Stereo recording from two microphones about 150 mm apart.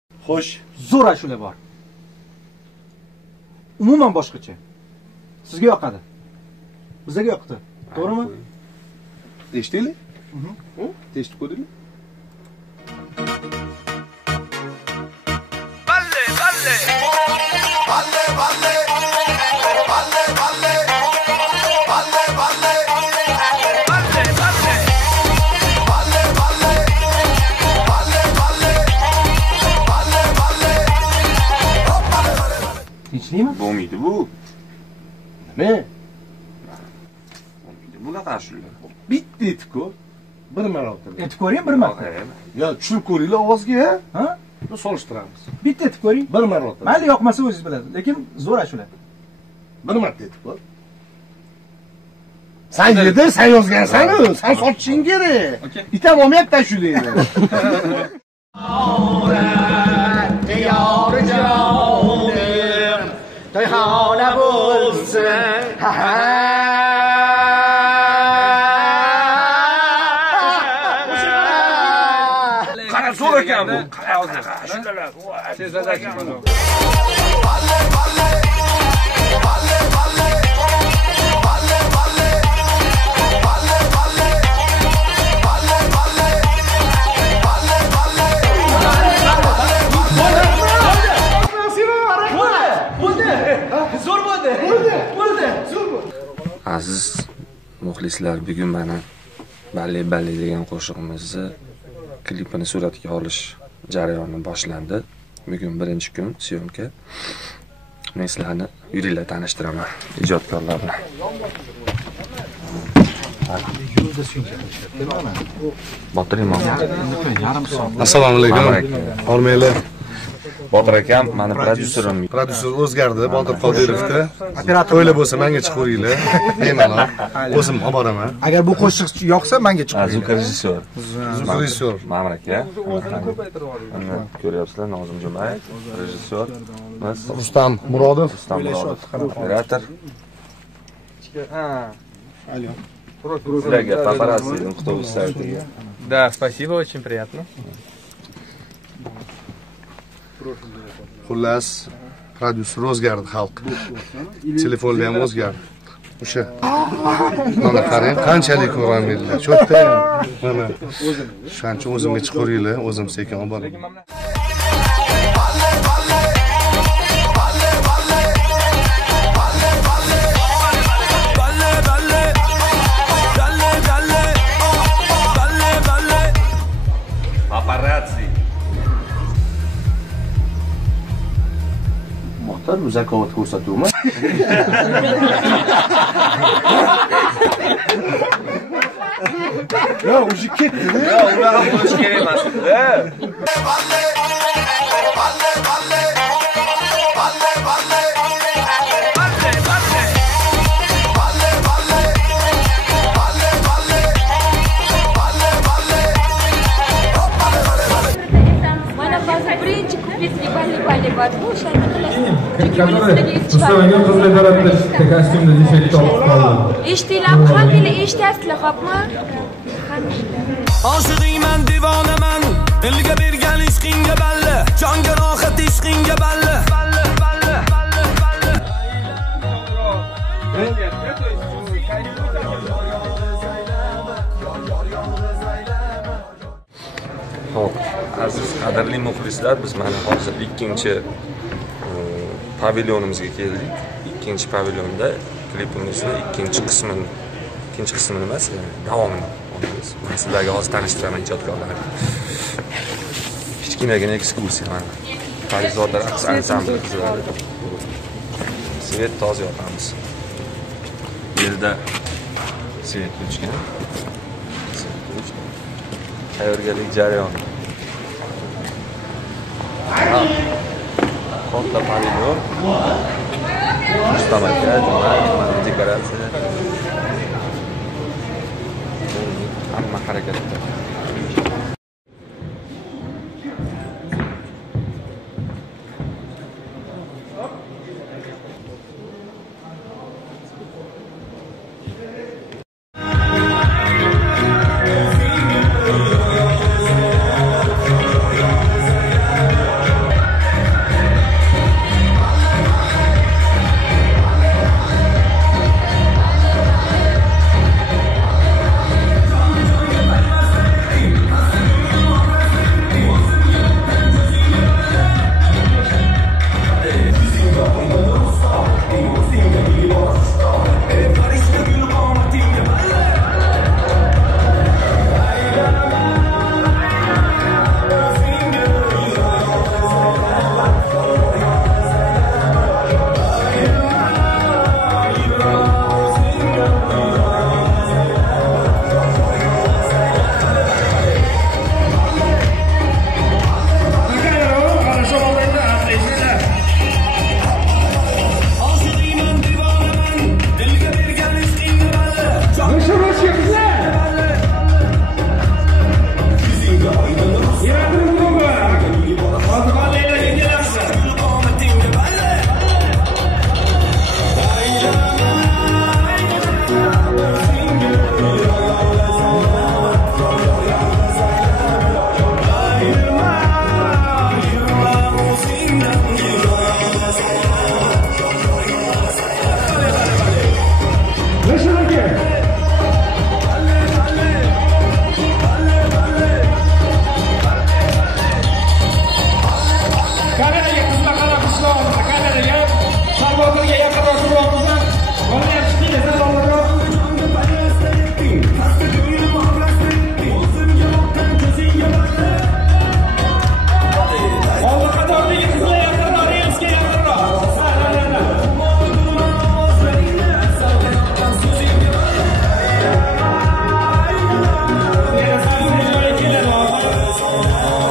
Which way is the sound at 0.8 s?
25° left (ahead or behind).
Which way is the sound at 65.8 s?
10° left (ahead or behind).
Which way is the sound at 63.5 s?
5° left (ahead or behind).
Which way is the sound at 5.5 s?
20° right (ahead or behind).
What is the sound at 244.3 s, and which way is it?
Speech, 5° right (ahead or behind).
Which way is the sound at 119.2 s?
15° right (ahead or behind).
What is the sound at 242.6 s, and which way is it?
Speech, 5° right (ahead or behind).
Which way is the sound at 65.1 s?
10° right (ahead or behind).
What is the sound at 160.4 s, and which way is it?
Speech, centre (ahead or behind).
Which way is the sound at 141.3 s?
10° left (ahead or behind).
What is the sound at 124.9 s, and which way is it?
Speech, centre (ahead or behind).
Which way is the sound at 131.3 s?
Centre (ahead or behind).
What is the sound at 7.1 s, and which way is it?
Speech, 20° right (ahead or behind).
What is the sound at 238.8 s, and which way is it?
A man's voice, centre (ahead or behind).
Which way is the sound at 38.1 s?
Centre (ahead or behind).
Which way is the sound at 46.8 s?
20° right (ahead or behind).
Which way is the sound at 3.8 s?
20° right (ahead or behind).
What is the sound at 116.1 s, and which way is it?
Speech, 15° right (ahead or behind).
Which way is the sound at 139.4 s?
30° right (ahead or behind).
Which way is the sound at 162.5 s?
Centre (ahead or behind).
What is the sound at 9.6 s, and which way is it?
Speech, 25° left (ahead or behind).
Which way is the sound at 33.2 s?
20° right (ahead or behind).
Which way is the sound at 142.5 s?
50° left (ahead or behind).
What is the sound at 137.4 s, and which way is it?
Speech, 35° left (ahead or behind).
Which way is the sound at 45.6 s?
20° right (ahead or behind).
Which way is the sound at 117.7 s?
Centre (ahead or behind).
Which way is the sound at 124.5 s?
20° left (ahead or behind).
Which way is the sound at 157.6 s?
Centre (ahead or behind).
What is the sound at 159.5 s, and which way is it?
Speech, 20° right (ahead or behind).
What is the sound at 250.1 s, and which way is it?
Speech, 15° right (ahead or behind).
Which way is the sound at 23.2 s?
Centre (ahead or behind).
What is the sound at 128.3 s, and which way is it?
Speech, 40° left (ahead or behind).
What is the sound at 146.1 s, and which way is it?
Speech, 10° right (ahead or behind).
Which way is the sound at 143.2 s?
15° left (ahead or behind).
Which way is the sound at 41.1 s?
25° right (ahead or behind).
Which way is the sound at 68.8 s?
5° left (ahead or behind).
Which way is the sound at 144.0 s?
15° right (ahead or behind).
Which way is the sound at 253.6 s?
5° right (ahead or behind).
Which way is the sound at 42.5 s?
5° left (ahead or behind).